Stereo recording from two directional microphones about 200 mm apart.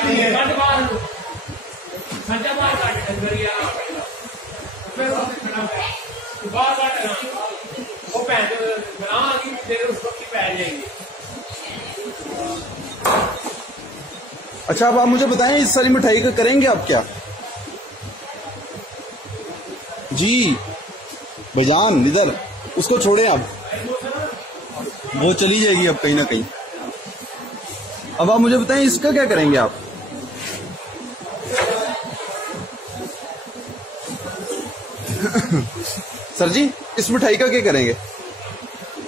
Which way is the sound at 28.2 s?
Centre (ahead or behind).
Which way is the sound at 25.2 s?
35° left (ahead or behind).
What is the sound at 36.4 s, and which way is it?
Speech, centre (ahead or behind).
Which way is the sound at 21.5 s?
30° left (ahead or behind).